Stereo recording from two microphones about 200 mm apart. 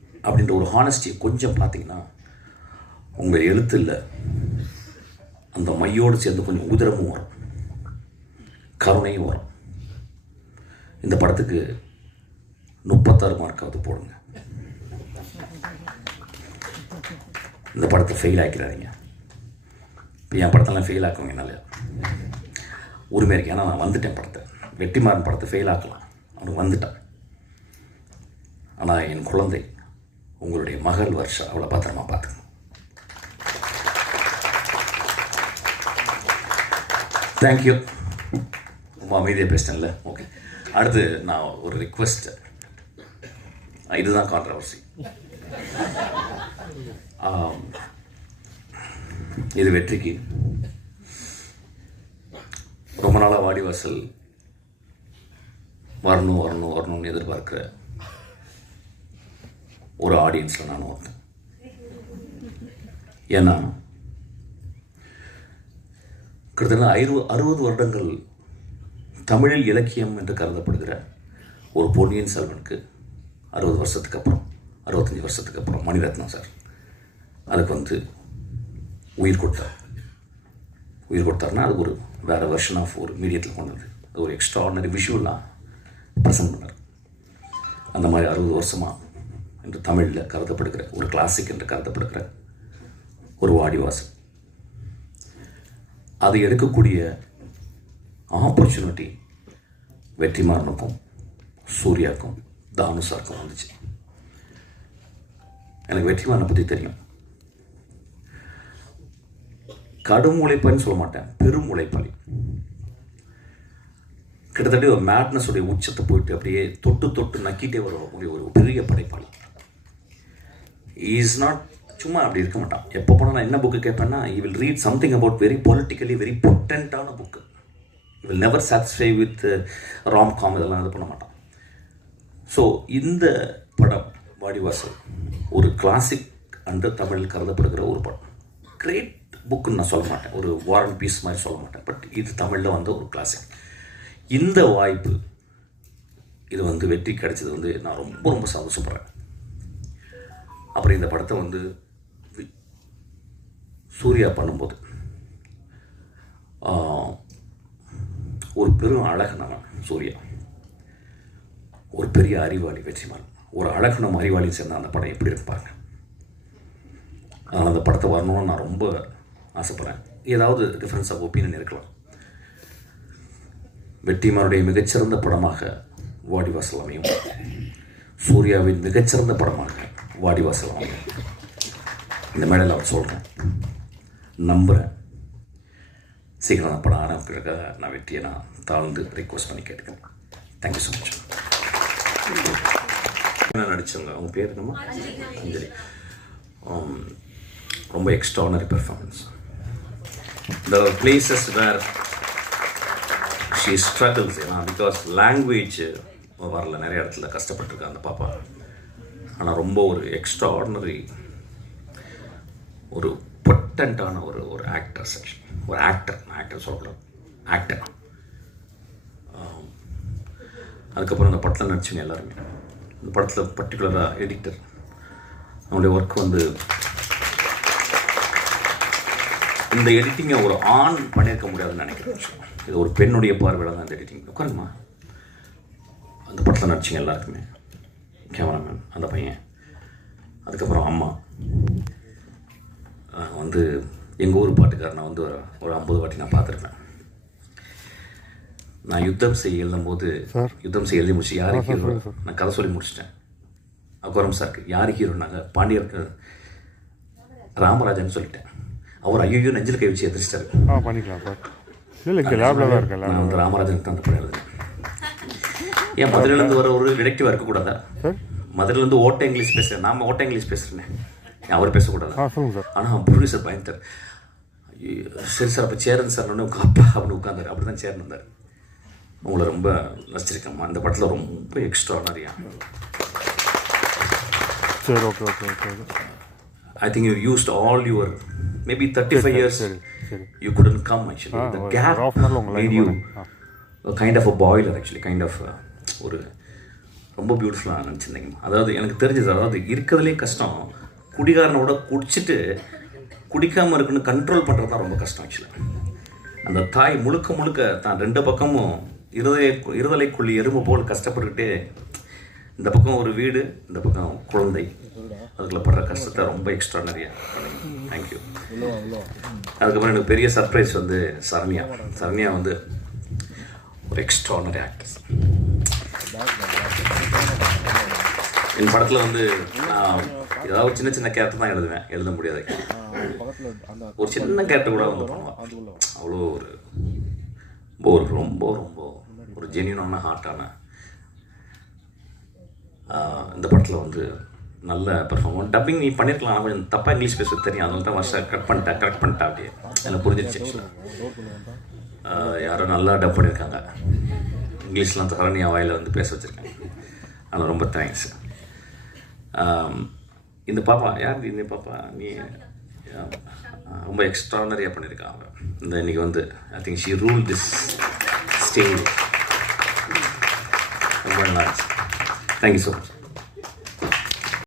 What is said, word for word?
அப்படின்ற ஒரு ஹானஸ்டியை கொஞ்சம் பார்த்தீங்கன்னா உங்கள் எழுத்தில் அந்த மையோடு சேர்ந்து கொஞ்சம் உதிரமும் வரும், கருணையும் வரும். இந்த படத்துக்கு முப்பத்தாறு மார்க்காவது போடுங்க. இந்த படத்தை ஃபெயில் ஆக்கிறாதீங்க. இப்போ என் படத்தெல்லாம் ஃபெயில் ஆக்குவீங்க, என்னால் உரிமை இருக்கு. ஏன்னா நான் வந்துட்டேன் படத்தை, வெற்றிமாறன் படத்தை ஃபெயில் ஆக்கலாம், அவனுக்கு வந்துட்டான். ஆனால் என் குழந்தை உங்களுடைய மகள் வர்ஷா, அவளை பத்திரமா பார்த்துங்க. தேங்க்யூ. ரொம்ப அமைதியாக பேசிட்டேன்ல. ஓகே, அடுத்து நான் ஒரு ரிக்வெஸ்ட். இதுதான் கான்ட்ரவர்சி. இது வெற்றிக்கு ரொம்ப நாளாக வாடிவாசல் வரணும் வரணும் வரணும்னு எதிர்பார்க்குற ஒரு ஆடியன்ஸில் நான் ஒருத்தன். ஏன்னா கிட்டத்தட்ட ஐறு அறுபது வருடங்கள் தமிழில் இலக்கியம் என்று கருதப்படுகிற ஒரு பொன்னியின் செல்வனுக்கு அறுபது வருஷத்துக்கு அப்புறம் அறுபத்தஞ்சி வருஷத்துக்கு அப்புறம் மணிரத்னம் சார் அதுக்கு வந்து உயிர் கொடுத்தார். உயிர் கொடுத்தாருன்னா அது ஒரு வேறு வெர்ஷன் ஆஃப் ஒரு மீடியத்தில் கொண்டு வந்து அது ஒரு எக்ஸ்ட்ராடினரி விஷுவலாக ப்ரெசென்ட் பண்ணார். அந்த மாதிரி அறுபது வருஷமாக என்று தமிழில் கருதப்படுகிற ஒரு கிளாசிக் என்று கருதப்படுகிற ஒரு வாடிவாசல், அது எடுக்கக்கூடிய ஆப்பர்ச்சுனிட்டி வெற்றிமாறனுக்கும் சூர்யாவுக்கும் தானுசாருக்கும் வந்துச்சு. எனக்கு வெற்றிமாறனை பற்றி தெரியும். கடும் உழைப்பாளின்னு சொல்ல மாட்டேன், பெரும் உழைப்பாளி. கிட்டத்தட்ட ஒரு மேட்னஸுடைய உச்சத்தை போயிட்டு அப்படியே தொட்டு தொட்டு நக்கிட்டே வர ஒரு பெரிய படைப்பாளி. இஸ் நாட் சும்மா அப்படி இருக்க மாட்டான். எப்போ போனால் நான் என்ன book கேட்பேன்னா, he will read something about very politically very பொட்டன்ட்டான book. He will never satisfy with Ram com, இதெல்லாம் இது பண்ண மாட்டான். ஸோ இந்த படம் வாடிவாசல் ஒரு கிளாசிக் அன்று தமிழில் கருதப்படுகிற ஒரு படம். கிரேட் புக்குன்னு நான் சொல்ல மாட்டேன், ஒரு வார் அண்ட் பீஸ் மாதிரி சொல்ல மாட்டேன், பட் இது தமிழில் வந்து ஒரு கிளாசிக். இந்த வாய்ப்பு இது வந்து வெற்றி கிடைச்சது வந்து நான் ரொம்ப ரொம்ப சந்தோஷப்படுறேன். அப்புறம் இந்த படத்தை வந்து சூர்யா பண்ணும்போது ஒரு பெரும் அழகனவன் சூர்யா, ஒரு பெரிய அறிவாளி வெற்றிமாறன், ஒரு அழகனும் அறிவாளியும் சேர்ந்த அந்த படம் எப்படி இருப்பாங்க. அதனால் அந்த படத்தை வரணும்னு நான் ரொம்ப ஆசைப்பட்றேன். ஏதாவது டிஃப்ரென்ஸ் ஆஃப் ஒப்பீனியன் இருக்கலாம். வெற்றிமாறனுடைய மிகச்சிறந்த படமாக வாடிவாசல் அமையும், சூர்யாவின் மிகச்சிறந்த படமாக வாடிவாசல் அமையும். இந்த மேடையில் அவர் சொல்கிறேன், நம்புகிறேன். சீக்கிரம் அந்த படம் ஆரம்பிக்கிறதுக்காக நான் வெற்றியை நான் தாழ்ந்து ரிக்வெஸ்ட் பண்ணி கேட்டுக்கிறேன். Thank you so much. என்ன நடிச்சவங்க, அவங்க பேர் என்னமா? அஞ்சலி. ரொம்ப extraordinary performance. There are places where she struggles, you know, because language வரல, நிறைய இடத்துல கஷ்டப்பட்டுருக்கா அந்த பாப்பா. ஆனால் ரொம்ப ஒரு எக்ஸ்ட்ராஆர்டினரி, ஒரு பொட்டன்ட்டான ஒரு ஒரு ஆக்டர் செக்ஷன், ஒரு ஆக்டர் ஆக்டர் சொல்லக்கூடாது ஆக்டர். அதுக்கப்புறம் இந்த படத்தில் நடிச்சுங்க எல்லாருமே. இந்த படத்தில் பர்டிகுலராக எடிட்டர், அவனுடைய ஒர்க் வந்து இந்த எடிட்டிங்கை ஒரு ஆண் பண்ணியிருக்க முடியாதுன்னு நினைக்கிறேன். இது ஒரு பெண்ணுடைய பார்வையில் தான் இந்த எடிட்டிங். உட்காருமா. அந்த படத்தில் நடிச்சிங்க எல்லாருக்குமே, கேமராமேன் அந்த பையன், அதுக்கப்புறம் அம்மா வந்து எங்கள் ஊர் பாட்டுக்காரனை வந்து ஒரு ஒரு ஐம்பது வாட்டி நான் பார்த்துருப்பேன். நான் யுத்தம் செய்ய எழுதும்போது யுத்தம் செய்ய எழுதி முடிச்சு யார் ஹீரோ நான் கதை சொல்லி முடிச்சிட்டேன். அக்கோரம் சாருக்கு யார் ஹீரோனாங்க, பாண்டியர் ராமராஜன் சொல்லிட்டேன். அவர் ஐயோ நெஞ்சில் கை வச்சு எதிர்ச்சிட்டாரு. நான் வந்து ராமராஜனுக்கு தான் அந்த படம் எழுதுனேன். ஏன் மதுரையிலேருந்து வர ஒரு டிடெக்டிவாக இருக்கக்கூடாதா? மதுரையிலேருந்து ஓட்ட இங்கிலீஷ் பேசுகிறேன், நாம் ஓட்ட இங்கிலீஷ் பேசுகிறேன், அவர் பேசக்கூடாது. ஆனால் ப்ரொடியூசர் பயந்தார். சரி சார், அப்போ சேரன் சார் ஒன்று அப்பா அப்படின்னு உட்காந்தார். அப்படி தான் சேரன் இருந்தார். உங்களை ரொம்ப நசிச்சிருக்கம்மா. இந்த படத்தில் ரொம்ப எக்ஸ்ட்ரானரியா. சரி, okay okay okay I think you used all your maybe thirty-five years. You couldn't come actually. The gap made you a kind of a boiler actually, kind of ஒரு ரொம்ப பியூட்டிஃபுல்லாக நினச்சிருந்தீங்க. அதாவது எனக்கு தெரிஞ்சது, அதாவது இருக்கிறதுலே கஷ்டம் குடிகாரனோட குடிச்சிட்டு குடிக்காமல் இருக்குன்னு கண்ட்ரோல் பண்ணுறது தான் ரொம்ப கஷ்டம் ஆக்சுவலாக. அந்த தாய் முழுக்க முழுக்க தான் ரெண்டு பக்கமும் இருதலை இருதலைக்குள்ளி எறும்பு போல் கஷ்டப்பட்டுக்கிட்டே, இந்த பக்கம் ஒரு வீடு, இந்த பக்கம் குழந்தை, அதுக்குள்ள படுற கஷ்டத்தை ரொம்ப எக்ஸ்ட்ரானரியாக பண்ணுங்க. தேங்க்யூ. அதுக்கப்புறம் எனக்கு பெரிய சர்ப்ரைஸ் வந்து சரண்யா. சரண்யா வந்து ஒரு எக்ஸ்ட்ரானரி ஆக்ட்ரஸ். என் படத்தில் வந்து நான் ஏதாவது சின்ன சின்ன கேரக்டர் தான் எழுதுவேன், எழுத முடியாது. ஒரு சின்ன கேரக்டர் கூட வந்து பண்ணுவான். அவ்வளோ ஒரு ஒரு ரொம்ப ரொம்ப ஒரு ஜென்யூனான ஹார்ட்டான இந்த படத்தில் வந்து நல்ல பெர்ஃபார்மன்ஸ். டப்பிங் நீ பண்ணியிருக்கலாம், ஆனால் கொஞ்சம் தப்பாக இங்கிலீஷ் பேச தெரியும், அதனால தான் வருஷம் கட் பண்ணிட்டேன் கரெக்ட் பண்ணிட்டேன் அப்படியே எனக்கு புரிஞ்சிருச்சு. யாரும் நல்லா டப் பண்ணியிருக்காங்க, இங்கிலீஷ்லாம் சரண்யா வாயில் வந்து பேச வச்சுருக்காங்க. ஆனால் ரொம்ப தேங்க்ஸ். இந்த பாப்பா யார்? இந்த பாப்பா நீ ரொம்ப எக்ஸ்ட்ரானரியாக பண்ணியிருக்காங்க. இந்த இன்றைக்கி வந்து I think she rule this stage. ரொம்ப நல்லா இருந்துச்சு. Thank you so much.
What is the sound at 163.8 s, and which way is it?
Speech, 55° right (ahead or behind).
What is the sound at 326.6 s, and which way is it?
Applause, 15° left (ahead or behind).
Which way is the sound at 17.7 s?
55° right (ahead or behind).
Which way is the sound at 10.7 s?
55° right (ahead or behind).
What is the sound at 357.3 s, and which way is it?
Speech, 60° right (ahead or behind).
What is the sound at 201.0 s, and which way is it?
Speech, 55° right (ahead or behind).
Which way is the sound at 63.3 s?
55° right (ahead or behind).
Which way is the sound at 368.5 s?
60° right (ahead or behind).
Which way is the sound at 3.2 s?
55° right (ahead or behind).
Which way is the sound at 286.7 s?
60° right (ahead or behind).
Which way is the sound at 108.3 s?
55° right (ahead or behind).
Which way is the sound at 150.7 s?
55° right (ahead or behind).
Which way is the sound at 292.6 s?
60° right (ahead or behind).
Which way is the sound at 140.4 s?
55° right (ahead or behind).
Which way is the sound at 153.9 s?
55° right (ahead or behind).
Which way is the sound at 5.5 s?
55° right (ahead or behind).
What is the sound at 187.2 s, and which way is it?
Speech, 55° right (ahead or behind).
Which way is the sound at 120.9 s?
55° right (ahead or behind).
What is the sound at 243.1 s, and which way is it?
Speech, 60° right (ahead or behind).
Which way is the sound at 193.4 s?
50° right (ahead or behind).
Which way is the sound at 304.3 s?
60° right (ahead or behind).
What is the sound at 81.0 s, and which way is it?
Speech, 55° right (ahead or behind).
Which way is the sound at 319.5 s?
55° right (ahead or behind).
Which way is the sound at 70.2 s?
55° right (ahead or behind).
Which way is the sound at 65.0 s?
55° right (ahead or behind).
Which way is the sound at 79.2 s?
55° right (ahead or behind).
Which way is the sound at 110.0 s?
55° right (ahead or behind).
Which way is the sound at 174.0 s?
55° right (ahead or behind).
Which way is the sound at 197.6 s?
55° right (ahead or behind).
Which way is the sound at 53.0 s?
55° right (ahead or behind).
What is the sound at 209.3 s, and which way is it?
Speech, 55° right (ahead or behind).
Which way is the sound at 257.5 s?
60° right (ahead or behind).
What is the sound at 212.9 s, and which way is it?
Speech, 55° right (ahead or behind).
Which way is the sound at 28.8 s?
55° right (ahead or behind).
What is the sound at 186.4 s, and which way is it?
Speech, 55° right (ahead or behind).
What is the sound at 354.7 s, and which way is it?
Speech, 60° right (ahead or behind).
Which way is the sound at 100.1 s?
55° right (ahead or behind).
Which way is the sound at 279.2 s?
60° right (ahead or behind).